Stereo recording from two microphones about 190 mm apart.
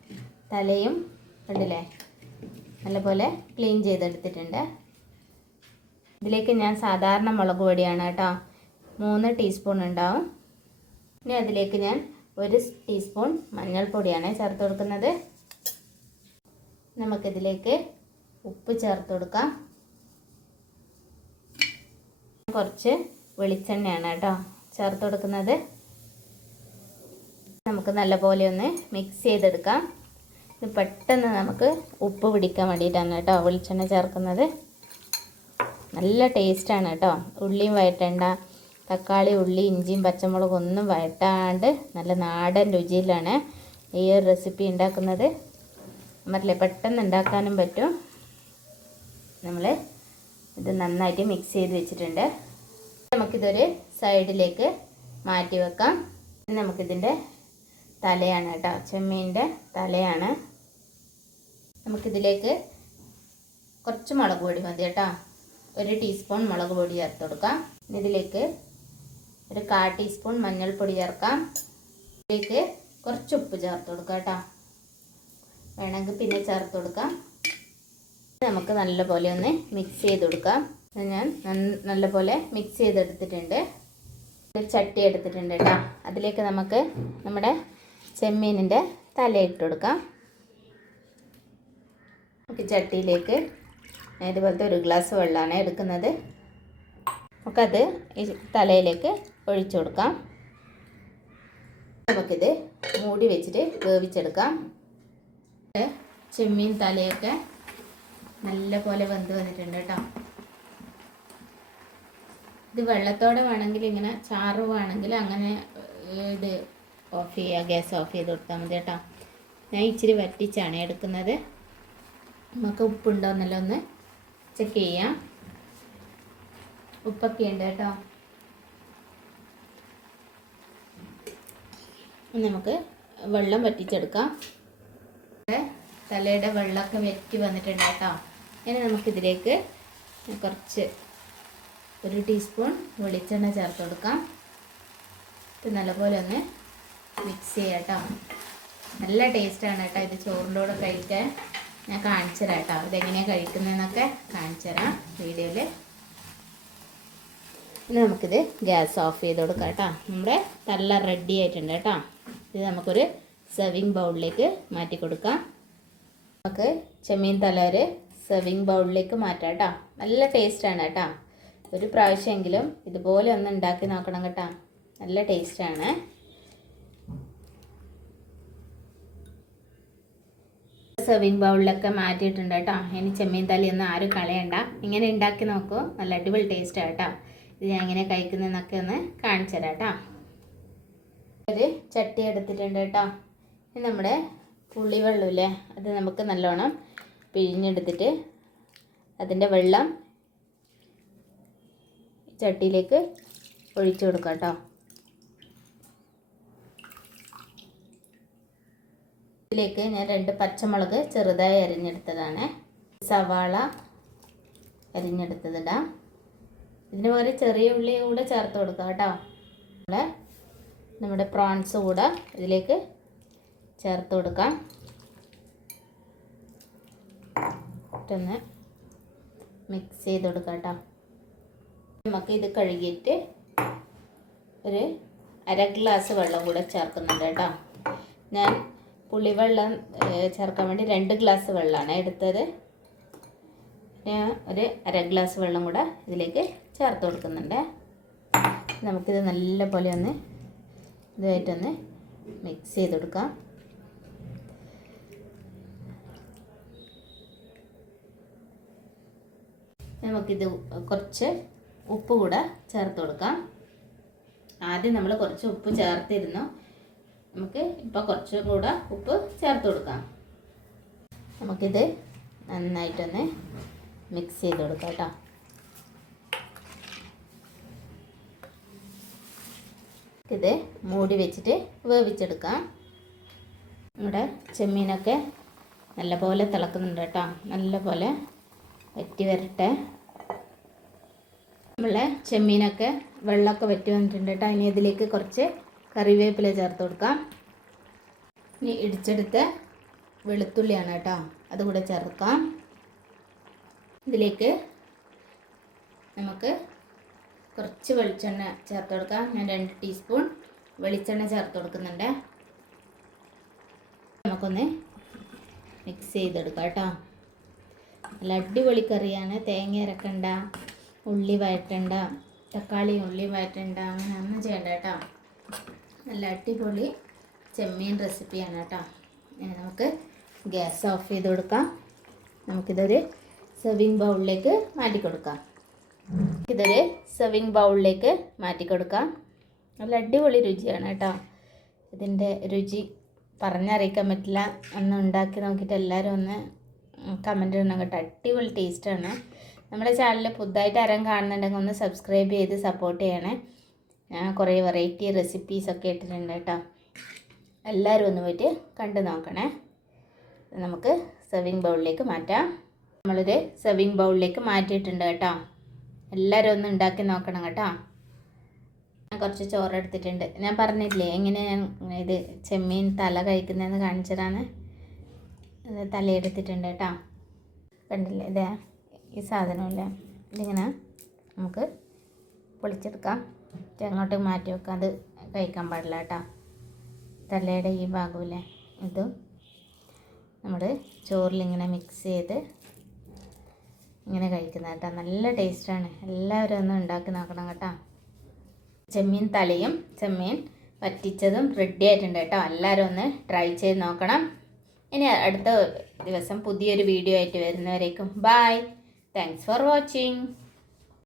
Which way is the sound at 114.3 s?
50° right (ahead or behind).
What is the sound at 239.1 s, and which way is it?
A woman's voice, 25° left (ahead or behind).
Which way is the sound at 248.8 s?
20° left (ahead or behind).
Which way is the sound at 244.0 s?
30° left (ahead or behind).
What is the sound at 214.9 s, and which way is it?
A woman's voice, 20° left (ahead or behind).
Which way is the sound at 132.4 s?
30° right (ahead or behind).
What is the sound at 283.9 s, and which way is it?
A woman's voice, centre (ahead or behind).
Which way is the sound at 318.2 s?
35° right (ahead or behind).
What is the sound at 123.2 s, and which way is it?
A woman's voice, 50° right (ahead or behind).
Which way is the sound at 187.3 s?
10° left (ahead or behind).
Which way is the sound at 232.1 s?
30° left (ahead or behind).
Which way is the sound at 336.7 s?
Centre (ahead or behind).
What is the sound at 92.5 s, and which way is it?
A woman's voice, 15° left (ahead or behind).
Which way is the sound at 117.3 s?
40° right (ahead or behind).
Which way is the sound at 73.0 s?
20° left (ahead or behind).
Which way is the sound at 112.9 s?
50° right (ahead or behind).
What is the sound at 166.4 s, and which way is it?
Speech, 20° left (ahead or behind).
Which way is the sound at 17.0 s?
20° left (ahead or behind).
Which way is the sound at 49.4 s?
10° left (ahead or behind).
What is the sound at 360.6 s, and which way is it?
A woman's voice, centre (ahead or behind).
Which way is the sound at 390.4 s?
Centre (ahead or behind).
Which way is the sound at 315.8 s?
35° right (ahead or behind).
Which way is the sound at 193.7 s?
15° left (ahead or behind).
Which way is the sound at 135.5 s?
50° right (ahead or behind).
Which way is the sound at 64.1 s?
20° left (ahead or behind).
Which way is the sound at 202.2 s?
20° left (ahead or behind).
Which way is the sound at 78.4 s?
20° left (ahead or behind).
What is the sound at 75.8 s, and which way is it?
A woman's voice, 15° left (ahead or behind).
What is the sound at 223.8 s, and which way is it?
A woman's voice, 25° left (ahead or behind).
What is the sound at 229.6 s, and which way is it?
A woman's voice, 20° left (ahead or behind).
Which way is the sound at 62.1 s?
25° left (ahead or behind).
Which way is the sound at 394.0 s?
5° left (ahead or behind).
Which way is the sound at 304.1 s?
45° right (ahead or behind).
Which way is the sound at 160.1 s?
30° right (ahead or behind).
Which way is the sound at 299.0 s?
45° right (ahead or behind).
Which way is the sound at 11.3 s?
10° left (ahead or behind).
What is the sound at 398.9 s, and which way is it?
A woman's voice, centre (ahead or behind).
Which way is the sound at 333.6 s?
20° right (ahead or behind).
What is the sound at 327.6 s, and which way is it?
A woman's voice, 55° right (ahead or behind).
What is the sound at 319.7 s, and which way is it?
A woman's voice, 35° right (ahead or behind).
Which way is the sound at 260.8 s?
25° left (ahead or behind).